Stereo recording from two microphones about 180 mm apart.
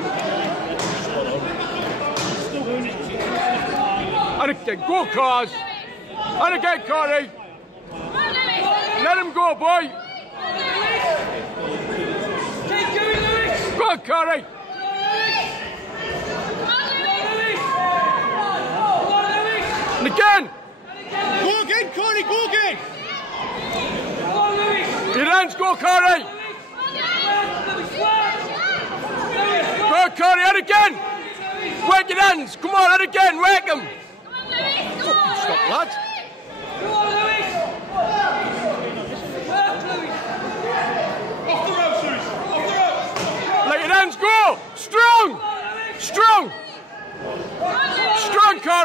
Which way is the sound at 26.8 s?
65° left (ahead or behind).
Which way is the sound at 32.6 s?
Centre (ahead or behind).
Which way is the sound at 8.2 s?
65° left (ahead or behind).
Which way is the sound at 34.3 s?
70° left (ahead or behind).